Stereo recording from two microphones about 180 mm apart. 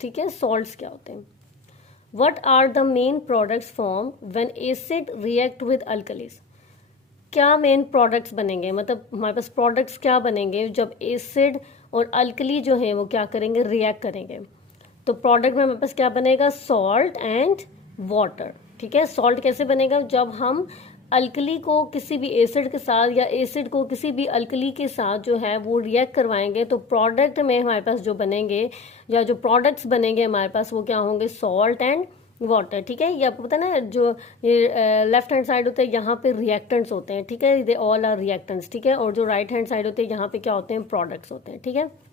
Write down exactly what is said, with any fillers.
ठीक है, सॉल्ट्स क्या होते हैं। What are the main products form when acid react with alkalis. क्या मेन प्रोडक्ट्स बनेंगे, मतलब हमारे पास प्रोडक्ट्स क्या बनेंगे जब एसिड और अल्कली जो है वो क्या करेंगे, रिएक्ट करेंगे। तो प्रोडक्ट में हमारे पास क्या बनेगा, सॉल्ट एंड वाटर। ठीक है, सॉल्ट कैसे बनेगा, जब हम अल्कली को किसी भी एसिड के साथ या एसिड को किसी भी अल्कली के साथ जो है वो रिएक्ट करवाएंगे तो प्रोडक्ट में हमारे पास जो बनेंगे या जो प्रोडक्ट्स बनेंगे हमारे पास वो क्या होंगे, सॉल्ट एंड वाटर। ठीक है, ये आपको पता है ना, जो ये लेफ्ट हैंड साइड होता है यहाँ पे रिएक्टेंट्स होते हैं। ठीक है, दे ऑल आर रिएक्टेंट्स। ठीक है, और जो राइट हैंड साइड होते हैं यहाँ पे क्या होते हैं, प्रोडक्ट्स होते हैं। ठीक है।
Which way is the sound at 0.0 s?
35° left (ahead or behind).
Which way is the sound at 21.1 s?
35° left (ahead or behind).